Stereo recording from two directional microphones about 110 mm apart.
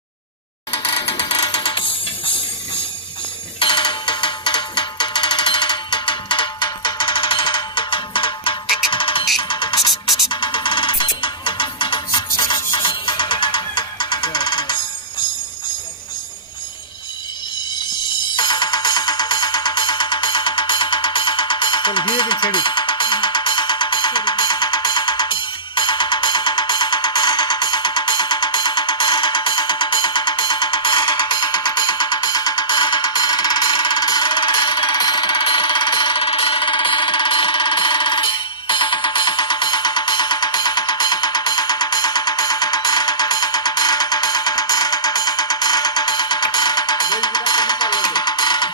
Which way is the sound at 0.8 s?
55° left (ahead or behind).